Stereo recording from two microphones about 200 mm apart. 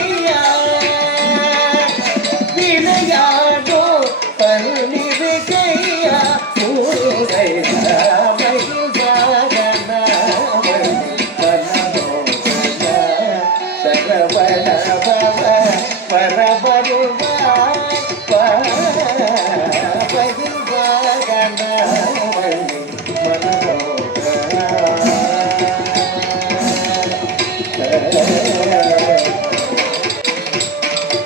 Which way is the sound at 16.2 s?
50° right (ahead or behind).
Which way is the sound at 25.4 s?
50° right (ahead or behind).